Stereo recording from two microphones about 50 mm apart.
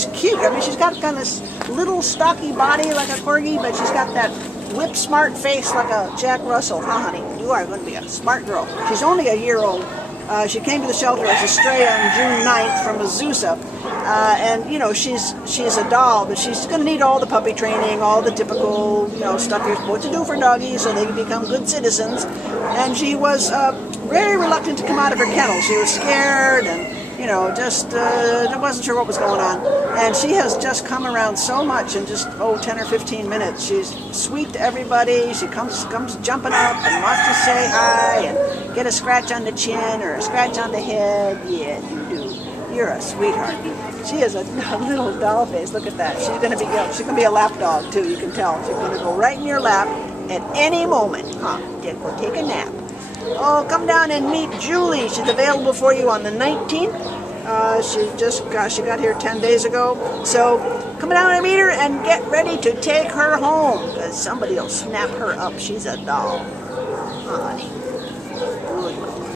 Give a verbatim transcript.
Cute. I mean, she's got kind of this little stocky body like a corgi, but she's got that whip smart face like a Jack Russell. Huh, honey? You are going to be a smart girl. She's only a year old. Uh, she came to the shelter as a stray on June ninth from Azusa. Uh, and, you know, she's she's a doll, but she's going to need all the puppy training, all the typical, you know, stuff you're supposed to do for doggies so they can become good citizens. And she was uh, very reluctant to come out of her kennel. She was scared and, you know, just uh, wasn't sure what was going on. And she has just come around so much in just, oh, ten or fifteen minutes. She's sweet to everybody. She comes comes jumping up and wants to say hi and get a scratch on the chin or a scratch on the head. Yeah, you do. You're a sweetheart. She is a, a little doll face. Look at that. She's gonna be she's gonna be a lap dog too. You can tell. She's gonna go right in your lap at any moment. Huh? Or take a nap. Oh, come down and meet Julie. She's available for you on the nineteenth. Uh, she just got she got here ten days ago. So come down and meet her and get ready to take her home because somebody will snap her up. She's a doll, honey.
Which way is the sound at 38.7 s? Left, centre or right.
Centre.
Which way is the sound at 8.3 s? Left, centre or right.
Right.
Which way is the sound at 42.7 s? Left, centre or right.
Centre.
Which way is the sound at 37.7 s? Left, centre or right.
Right.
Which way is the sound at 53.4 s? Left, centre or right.
Centre.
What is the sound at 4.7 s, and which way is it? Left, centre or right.
Speech, right.